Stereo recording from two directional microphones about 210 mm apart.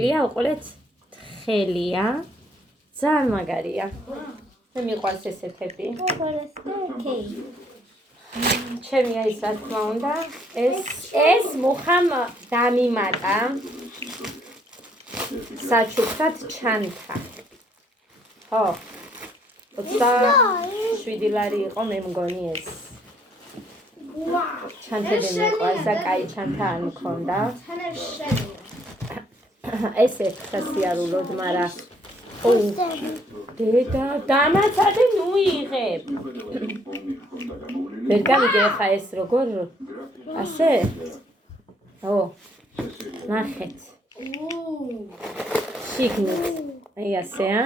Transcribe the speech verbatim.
ია უყურეთ თხელია ძალიან მაგარია მე მიყვარს ესეთები ჩემი აი რა თქმა უნდა ეს ეს მუხამ დამიმატა საჩუქრად ჩანთა ხო ოცდაშვიდი ლარი იყო მე მგონი ეს ჩანთები მიყვარს და კაი ჩანთა არ მქონდა ეს ერთასიარულოდ, მაგრამ ო დედა დამაცადე ნუ იღებ. ვერ გამიგე ხა ეს როგორ ასე? ო ნახეთ. შიგნით. აი ასეა.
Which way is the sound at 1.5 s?
Centre (ahead or behind).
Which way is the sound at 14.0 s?
25° right (ahead or behind).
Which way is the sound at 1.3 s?
25° right (ahead or behind).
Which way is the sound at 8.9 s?
Centre (ahead or behind).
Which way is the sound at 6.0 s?
30° right (ahead or behind).